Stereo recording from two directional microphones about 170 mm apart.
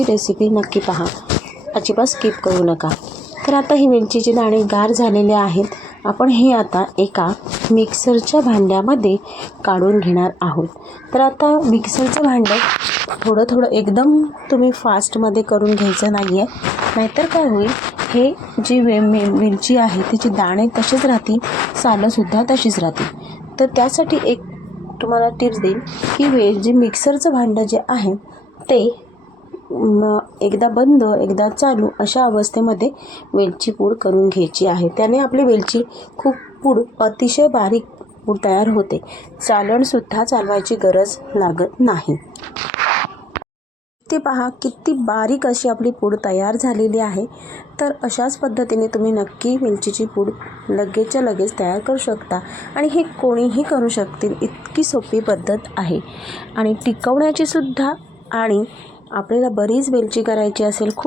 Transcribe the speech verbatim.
Recipe नक्की पहा, अजिबात स्किप करू नका। तर आता ही वेलचीचे दाणे गार झालेले आहेत, आपण हे आता एका मिक्सरच्या भांड्यामध्ये काढून घेणार आहोत। तर आता मिक्सरचं भांडं थोडं थोडं एकदम तुम्ही फास्टमध्ये करून घ्यायचं नाही आहे, नाहीतर काय होईल, हे जी वे मे वेलची आहे तिची दाणे तसेच राहतील, सालंसुद्धा तशीच राहतील। तर त्यासाठी एक तुम्हाला टिप्स देईल की वे जे मिक्सरचं भांडं जे आहे ते एकदा बंद एकदा चालू अशा अवस्थेमध्ये वेलची पूड करून घ्यायची आहे। त्याने आपली वेलची खूप पूड अतिशय बारीक पूड तयार होते, चालणसुद्धा चालवायची गरज लागत नाही। ते पहा किती बारीक अशी आपली पूड तयार झालेली आहे। तर अशाच पद्धतीने तुम्ही नक्की वेलचीची पूड लगेचच्या लगेच तयार करू शकता आणि हे कोणीही करू शकतील, इतकी सोपी पद्धत आहे आणि टिकवण्याची सुद्धा। आणि आपल्याला बरीच वेलची करायची असेल, खूप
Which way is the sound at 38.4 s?
55° left (ahead or behind).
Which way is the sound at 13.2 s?
30° left (ahead or behind).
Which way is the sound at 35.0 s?
55° left (ahead or behind).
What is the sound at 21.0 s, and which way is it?
A woman's voice, 55° left (ahead or behind).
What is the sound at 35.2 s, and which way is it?
Speech, 30° left (ahead or behind).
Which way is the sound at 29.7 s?
35° left (ahead or behind).